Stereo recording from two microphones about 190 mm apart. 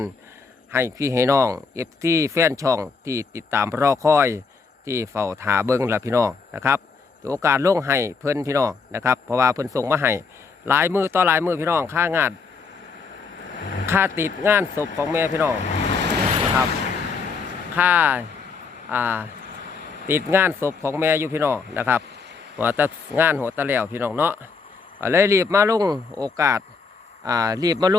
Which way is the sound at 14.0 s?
10° right (ahead or behind).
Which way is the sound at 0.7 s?
15° right (ahead or behind).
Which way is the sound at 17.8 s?
10° right (ahead or behind).